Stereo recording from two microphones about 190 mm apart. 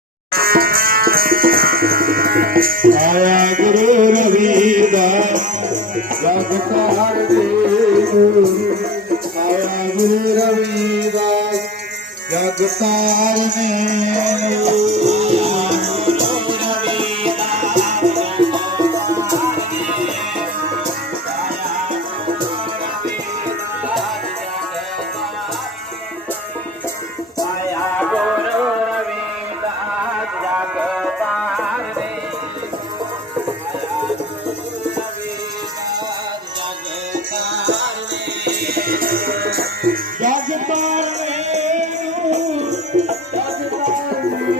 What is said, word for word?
आया गुरु रविदास जगतार देव, आया गुरु रविदास जगतार जगतार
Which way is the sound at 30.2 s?
5° right (ahead or behind).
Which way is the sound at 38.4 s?
60° right (ahead or behind).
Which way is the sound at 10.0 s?
50° right (ahead or behind).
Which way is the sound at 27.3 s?
15° left (ahead or behind).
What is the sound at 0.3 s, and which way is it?
Music, 50° right (ahead or behind).